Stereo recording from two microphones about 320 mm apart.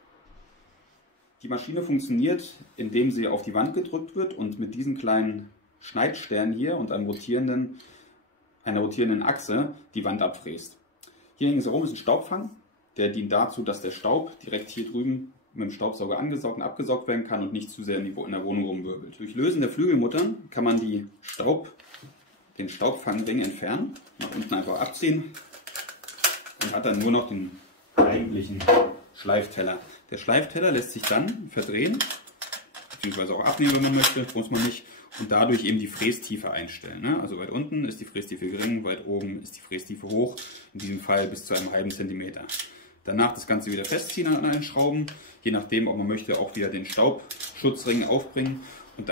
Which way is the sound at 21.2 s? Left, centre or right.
Left.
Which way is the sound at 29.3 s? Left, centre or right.
Centre.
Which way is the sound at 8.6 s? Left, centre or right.
Left.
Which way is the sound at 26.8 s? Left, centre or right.
Left.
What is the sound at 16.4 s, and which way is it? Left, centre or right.
Speech, left.